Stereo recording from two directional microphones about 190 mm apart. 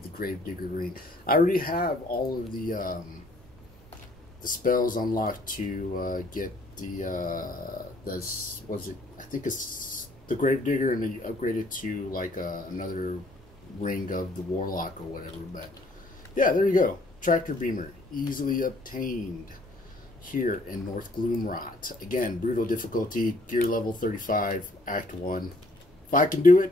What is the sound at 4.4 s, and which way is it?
Speech, 45° left (ahead or behind).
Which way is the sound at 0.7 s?
50° left (ahead or behind).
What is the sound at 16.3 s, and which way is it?
Speech, 45° left (ahead or behind).